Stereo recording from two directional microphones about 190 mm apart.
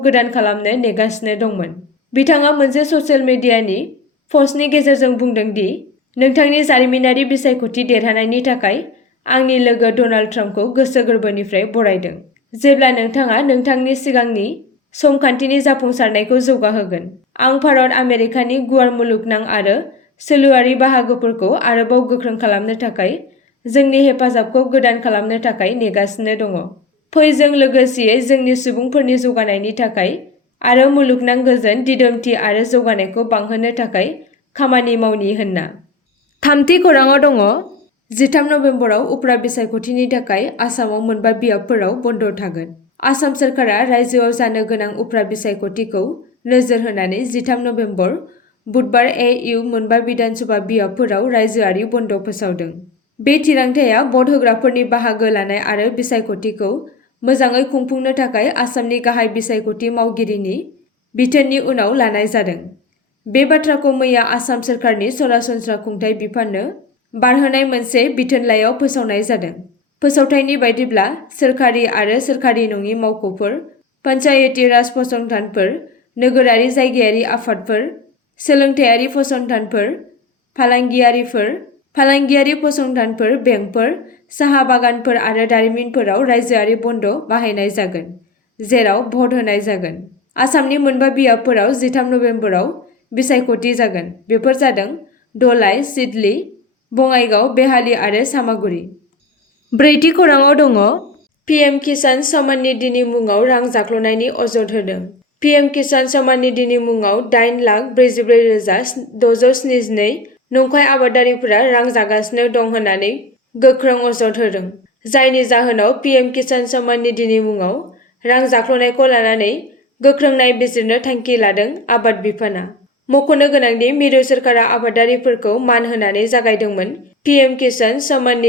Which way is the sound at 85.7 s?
45° left (ahead or behind).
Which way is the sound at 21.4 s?
40° left (ahead or behind).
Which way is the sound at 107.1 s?
45° left (ahead or behind).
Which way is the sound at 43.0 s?
45° left (ahead or behind).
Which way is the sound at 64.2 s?
45° left (ahead or behind).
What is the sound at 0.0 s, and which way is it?
Speech, 40° left (ahead or behind).